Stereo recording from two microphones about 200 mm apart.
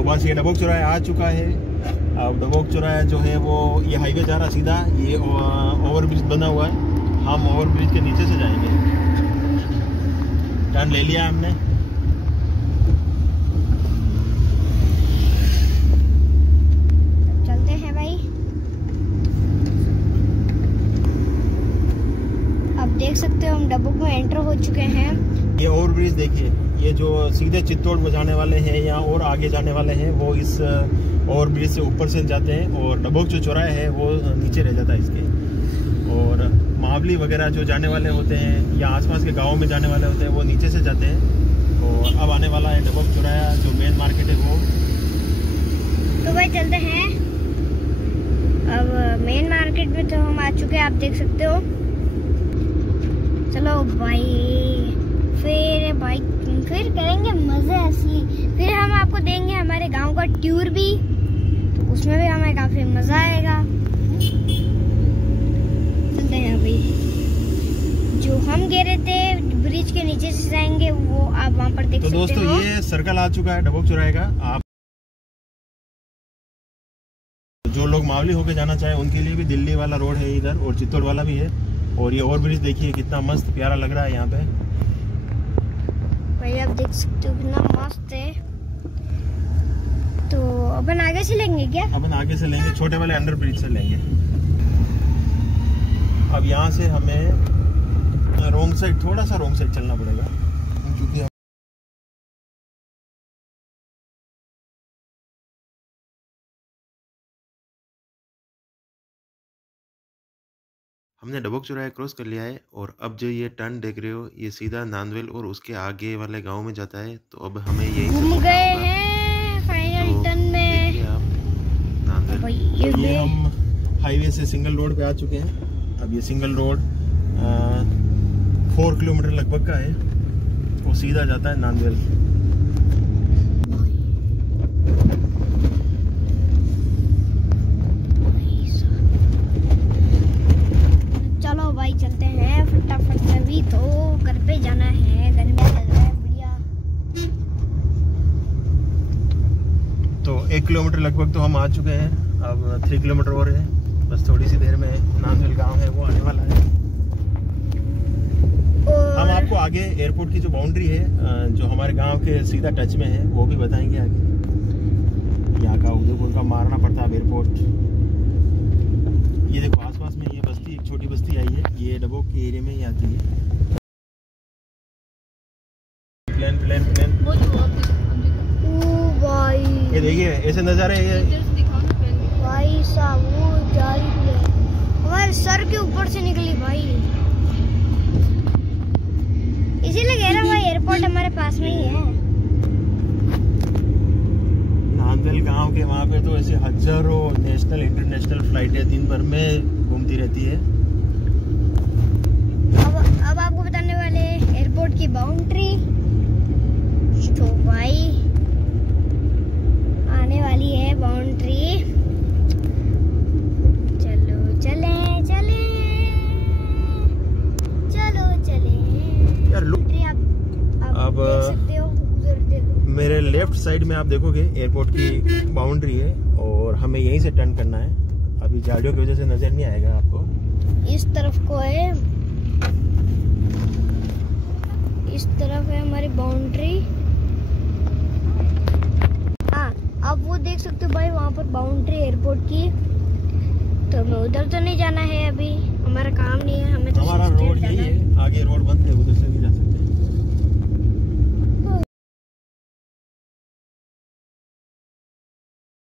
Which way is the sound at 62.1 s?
5° right (ahead or behind).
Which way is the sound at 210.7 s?
5° right (ahead or behind).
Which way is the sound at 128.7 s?
35° left (ahead or behind).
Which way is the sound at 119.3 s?
5° right (ahead or behind).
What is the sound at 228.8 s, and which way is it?
Speech, 20° left (ahead or behind).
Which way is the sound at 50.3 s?
5° right (ahead or behind).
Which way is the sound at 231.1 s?
Centre (ahead or behind).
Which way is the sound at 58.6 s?
5° right (ahead or behind).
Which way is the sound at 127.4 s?
35° left (ahead or behind).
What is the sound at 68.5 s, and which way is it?
Speech, 5° right (ahead or behind).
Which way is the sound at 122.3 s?
5° right (ahead or behind).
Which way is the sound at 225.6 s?
20° left (ahead or behind).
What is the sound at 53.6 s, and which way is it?
Speech, 10° right (ahead or behind).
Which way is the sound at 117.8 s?
Centre (ahead or behind).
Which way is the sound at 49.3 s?
5° right (ahead or behind).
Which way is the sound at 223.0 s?
20° left (ahead or behind).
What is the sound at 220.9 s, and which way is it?
Vehicle, 20° left (ahead or behind).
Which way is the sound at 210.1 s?
5° right (ahead or behind).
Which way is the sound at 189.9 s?
Centre (ahead or behind).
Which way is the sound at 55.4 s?
10° right (ahead or behind).